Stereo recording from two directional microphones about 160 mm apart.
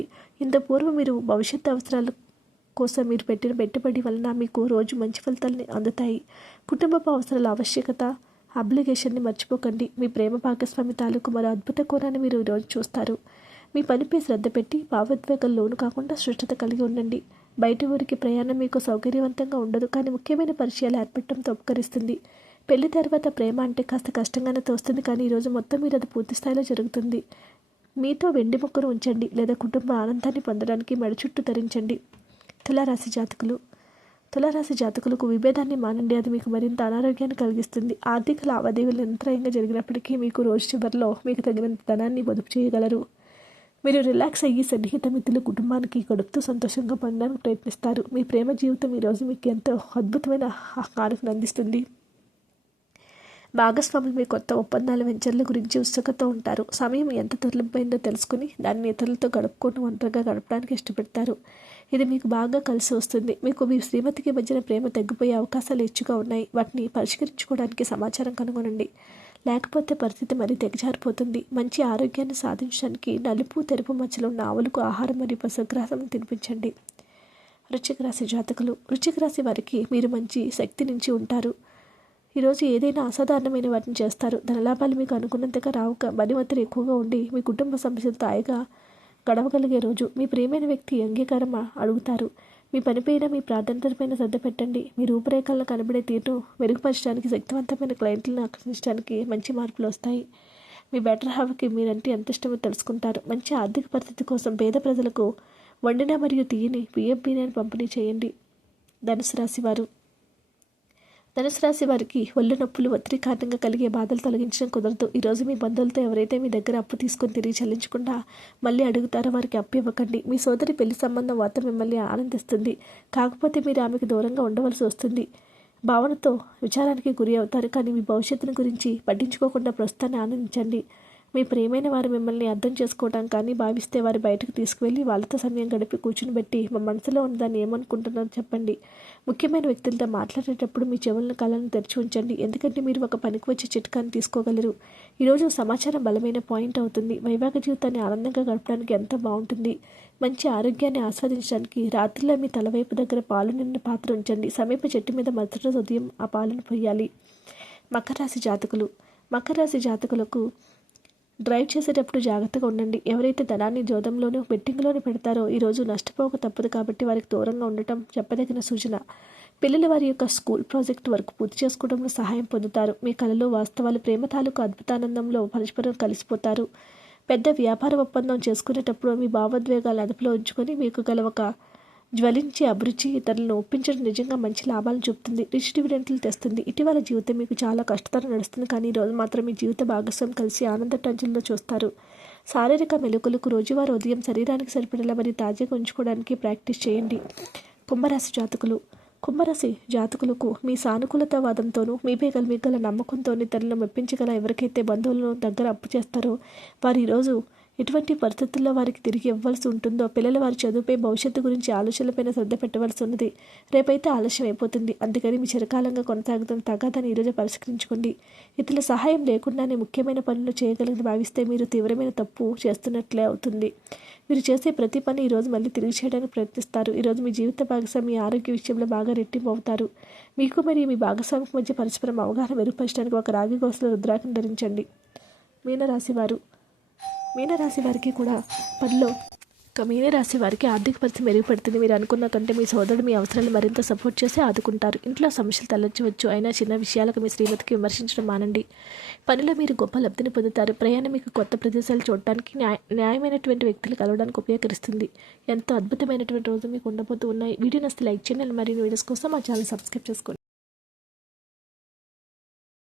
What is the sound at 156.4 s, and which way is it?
Speech, 10° left (ahead or behind).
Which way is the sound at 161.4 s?
5° left (ahead or behind).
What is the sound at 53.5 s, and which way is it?
Speech, centre (ahead or behind).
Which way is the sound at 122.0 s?
10° left (ahead or behind).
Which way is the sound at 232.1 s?
15° left (ahead or behind).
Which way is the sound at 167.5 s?
20° left (ahead or behind).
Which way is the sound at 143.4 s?
5° left (ahead or behind).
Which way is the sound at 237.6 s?
20° right (ahead or behind).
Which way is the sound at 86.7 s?
20° left (ahead or behind).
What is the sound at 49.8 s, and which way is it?
Speech, 25° left (ahead or behind).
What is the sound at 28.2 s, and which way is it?
A woman's voice, 5° left (ahead or behind).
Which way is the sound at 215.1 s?
Centre (ahead or behind).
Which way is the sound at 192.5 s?
10° right (ahead or behind).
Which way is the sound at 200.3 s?
15° left (ahead or behind).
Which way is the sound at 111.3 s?
5° left (ahead or behind).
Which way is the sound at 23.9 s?
Centre (ahead or behind).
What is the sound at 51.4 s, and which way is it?
A woman's voice, 15° right (ahead or behind).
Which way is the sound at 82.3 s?
5° left (ahead or behind).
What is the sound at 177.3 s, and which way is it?
A woman's voice, centre (ahead or behind).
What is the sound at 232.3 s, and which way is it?
Speech, centre (ahead or behind).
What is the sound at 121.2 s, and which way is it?
A woman's voice, 30° left (ahead or behind).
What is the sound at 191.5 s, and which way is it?
Speech, 5° left (ahead or behind).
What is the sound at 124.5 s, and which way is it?
Speech, 10° left (ahead or behind).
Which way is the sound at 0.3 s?
Centre (ahead or behind).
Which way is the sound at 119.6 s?
15° left (ahead or behind).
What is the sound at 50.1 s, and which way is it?
Speech, 5° left (ahead or behind).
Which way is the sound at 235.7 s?
10° right (ahead or behind).